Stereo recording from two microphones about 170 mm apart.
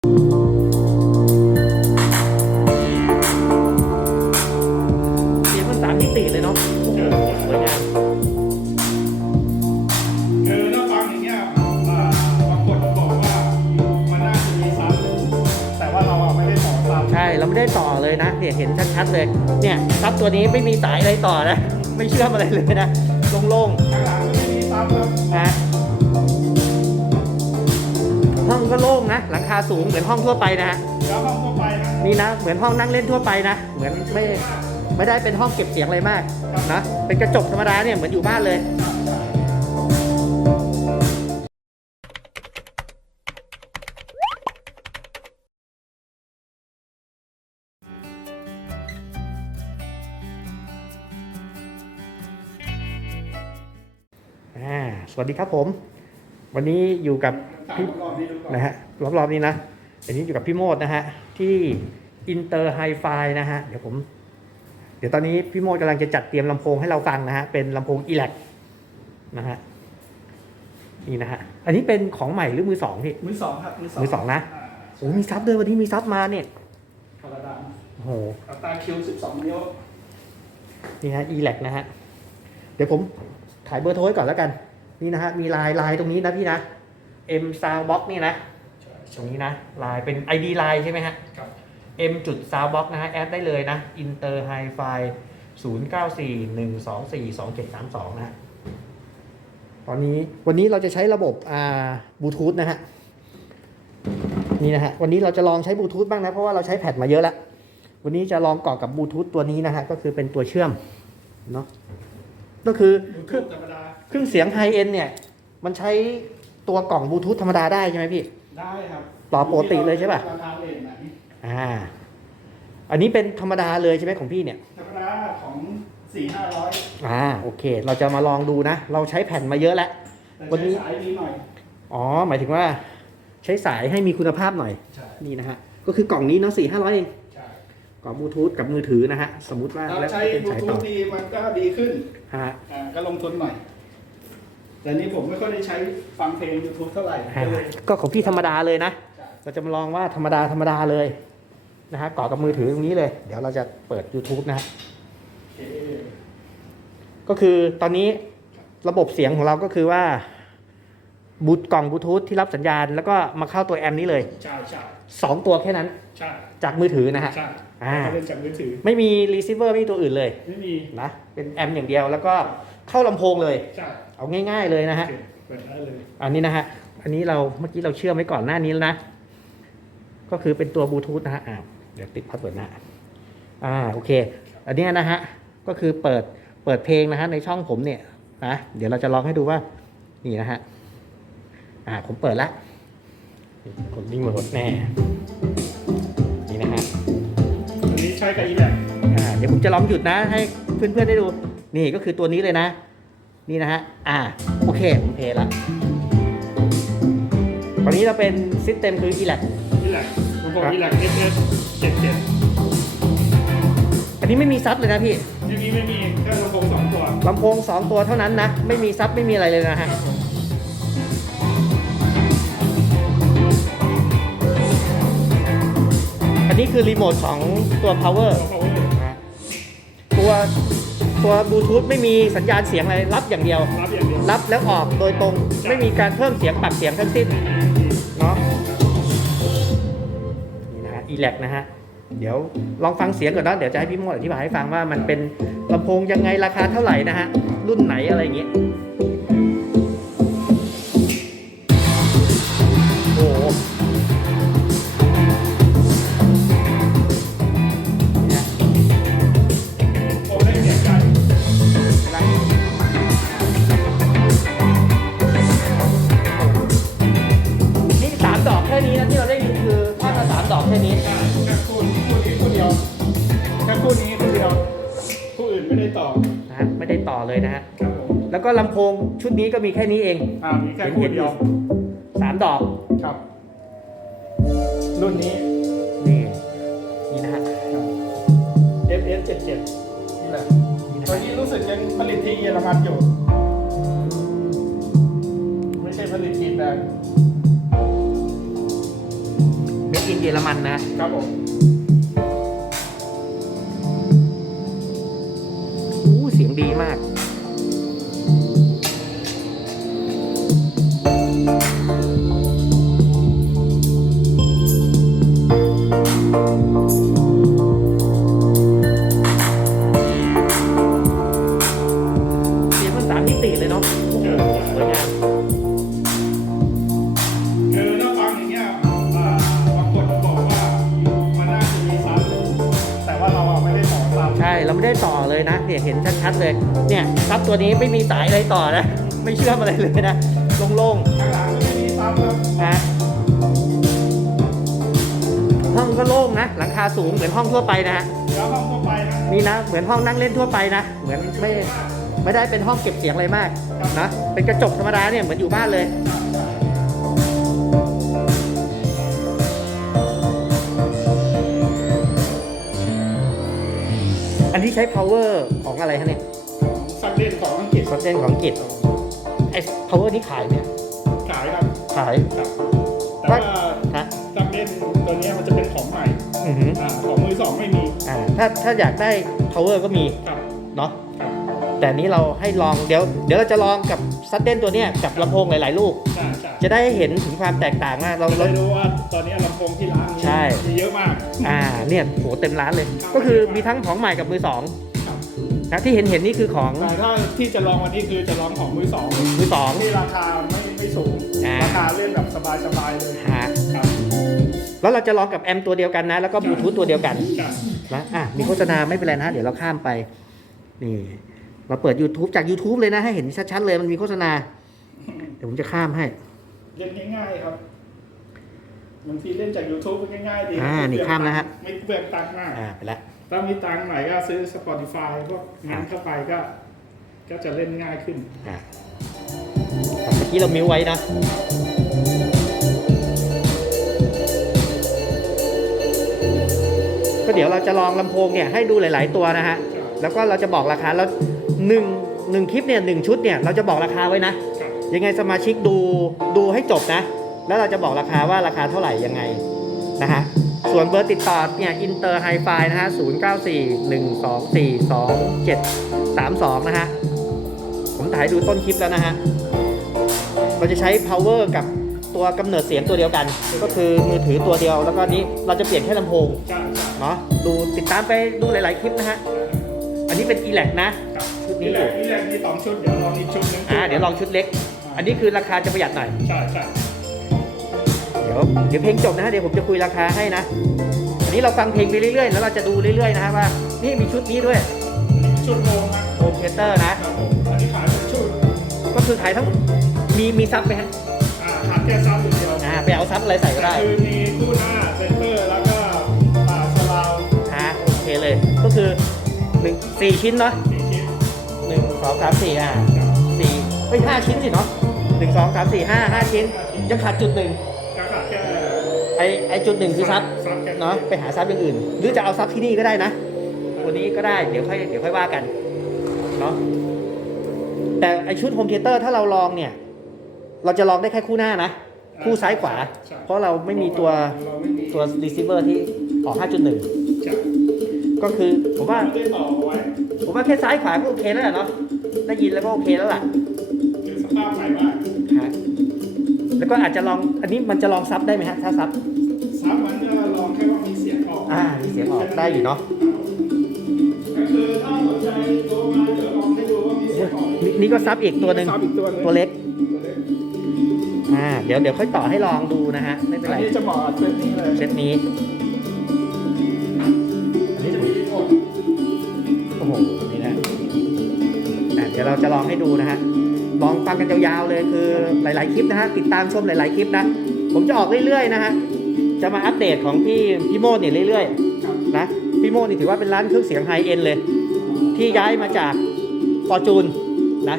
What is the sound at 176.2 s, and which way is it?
A man's voice, centre (ahead or behind).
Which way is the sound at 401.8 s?
20° left (ahead or behind).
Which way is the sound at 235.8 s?
5° right (ahead or behind).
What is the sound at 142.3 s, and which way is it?
A woman's voice, 15° right (ahead or behind).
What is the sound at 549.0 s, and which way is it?
Speech, 10° left (ahead or behind).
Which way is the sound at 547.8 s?
10° right (ahead or behind).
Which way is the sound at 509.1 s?
Centre (ahead or behind).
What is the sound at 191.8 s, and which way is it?
Speech, centre (ahead or behind).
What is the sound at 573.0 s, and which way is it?
Speech, 15° right (ahead or behind).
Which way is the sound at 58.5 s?
10° right (ahead or behind).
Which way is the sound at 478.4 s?
10° right (ahead or behind).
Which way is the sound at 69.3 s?
10° right (ahead or behind).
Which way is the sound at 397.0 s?
50° left (ahead or behind).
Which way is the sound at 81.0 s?
15° right (ahead or behind).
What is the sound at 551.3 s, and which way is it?
Speech, centre (ahead or behind).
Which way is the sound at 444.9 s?
Centre (ahead or behind).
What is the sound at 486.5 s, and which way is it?
Speech, centre (ahead or behind).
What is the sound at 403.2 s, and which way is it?
Speech, centre (ahead or behind).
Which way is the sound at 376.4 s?
Centre (ahead or behind).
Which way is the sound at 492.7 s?
5° right (ahead or behind).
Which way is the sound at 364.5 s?
15° right (ahead or behind).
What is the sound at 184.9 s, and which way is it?
Speech, 10° right (ahead or behind).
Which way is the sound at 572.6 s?
5° right (ahead or behind).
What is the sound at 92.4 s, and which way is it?
Speech, 5° right (ahead or behind).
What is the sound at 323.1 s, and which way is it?
Music, 10° left (ahead or behind).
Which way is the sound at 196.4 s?
5° right (ahead or behind).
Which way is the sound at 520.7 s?
Centre (ahead or behind).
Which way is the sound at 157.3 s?
Centre (ahead or behind).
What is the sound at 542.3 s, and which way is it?
Speech, 5° left (ahead or behind).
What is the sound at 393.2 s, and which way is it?
Speech, 5° right (ahead or behind).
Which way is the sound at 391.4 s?
5° right (ahead or behind).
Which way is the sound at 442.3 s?
5° right (ahead or behind).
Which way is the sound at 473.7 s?
Centre (ahead or behind).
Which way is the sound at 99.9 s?
30° right (ahead or behind).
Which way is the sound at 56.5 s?
5° right (ahead or behind).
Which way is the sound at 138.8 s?
15° right (ahead or behind).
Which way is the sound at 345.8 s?
10° right (ahead or behind).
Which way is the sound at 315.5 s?
10° right (ahead or behind).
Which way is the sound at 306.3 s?
10° right (ahead or behind).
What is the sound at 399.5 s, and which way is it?
Speech, centre (ahead or behind).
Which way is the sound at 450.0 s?
Centre (ahead or behind).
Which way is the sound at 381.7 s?
5° right (ahead or behind).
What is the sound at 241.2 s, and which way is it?
Speech, 5° right (ahead or behind).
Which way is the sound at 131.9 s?
Centre (ahead or behind).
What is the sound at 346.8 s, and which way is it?
Speech, 5° right (ahead or behind).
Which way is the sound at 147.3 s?
10° right (ahead or behind).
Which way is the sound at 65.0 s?
15° right (ahead or behind).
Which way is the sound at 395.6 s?
5° right (ahead or behind).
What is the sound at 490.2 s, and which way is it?
Speech, 5° left (ahead or behind).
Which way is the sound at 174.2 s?
10° right (ahead or behind).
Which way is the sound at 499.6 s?
Centre (ahead or behind).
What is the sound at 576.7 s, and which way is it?
Speech, 10° left (ahead or behind).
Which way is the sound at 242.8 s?
Centre (ahead or behind).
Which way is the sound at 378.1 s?
5° right (ahead or behind).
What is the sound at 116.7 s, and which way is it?
A woman's voice, centre (ahead or behind).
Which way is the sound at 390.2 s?
10° left (ahead or behind).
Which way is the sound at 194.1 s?
10° right (ahead or behind).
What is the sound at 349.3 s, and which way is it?
Speech, 15° right (ahead or behind).